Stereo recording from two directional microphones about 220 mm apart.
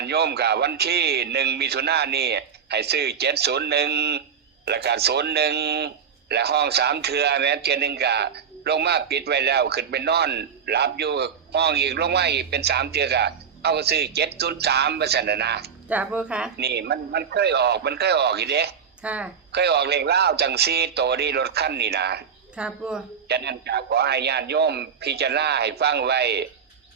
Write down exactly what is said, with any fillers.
โยมกับวันที่หนึ่งมิถุนายนนี่ให้ซื้อเจ็ดศูนย์หนึ่งแล้วก็ศูนย์หนึ่งและห้องสามเทือแม้เทียนหนึ่งกะลงมาปิดไว้แล้วขึ้นไปนอนหลับอยู่ห้องอีกลงมาอีกเป็นสามเทือกะเอาก็ซื้อเจ็ดศูนย์สามเปอร์เซ็นต์นะจ้าปูค่ะนี่มันมันเคยออกมันเคยออกอีเด้ค่ะเคยออกเลขเล่าจังซีโตดีรถขั้นนี่นะค่ะปูฉะนั้นขอให้ญาติโยมพิจารณาให้ฟังไว้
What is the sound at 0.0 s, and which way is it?
A man's voice, 50° right (ahead or behind).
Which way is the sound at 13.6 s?
50° right (ahead or behind).